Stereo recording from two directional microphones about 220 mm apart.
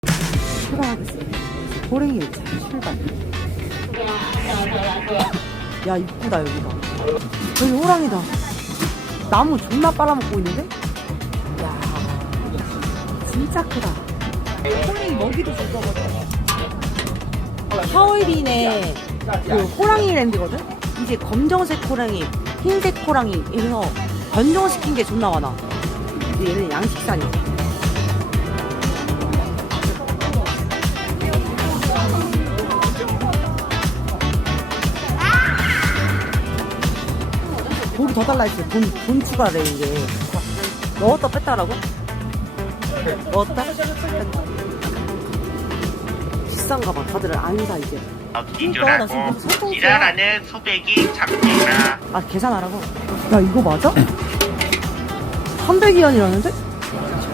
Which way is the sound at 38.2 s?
15° left (ahead or behind).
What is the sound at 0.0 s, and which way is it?
Music, centre (ahead or behind).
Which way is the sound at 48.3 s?
Centre (ahead or behind).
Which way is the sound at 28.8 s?
Centre (ahead or behind).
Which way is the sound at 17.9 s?
25° left (ahead or behind).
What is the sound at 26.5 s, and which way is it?
Speech, centre (ahead or behind).